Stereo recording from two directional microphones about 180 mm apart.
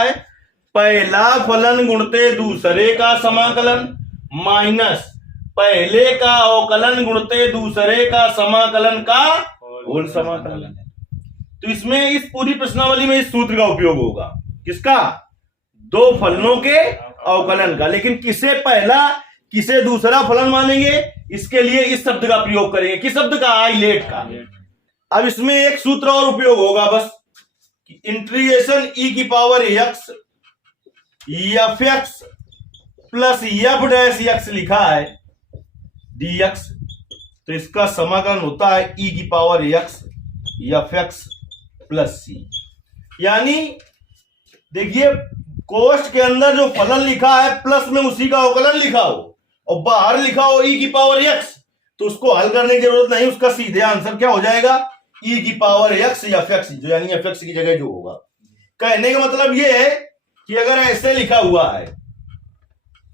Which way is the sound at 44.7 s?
20° left (ahead or behind).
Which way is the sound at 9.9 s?
10° right (ahead or behind).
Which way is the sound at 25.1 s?
15° right (ahead or behind).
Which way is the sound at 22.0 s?
10° right (ahead or behind).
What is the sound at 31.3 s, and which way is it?
A man's voice, 15° left (ahead or behind).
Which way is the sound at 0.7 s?
10° right (ahead or behind).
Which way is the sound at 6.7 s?
5° right (ahead or behind).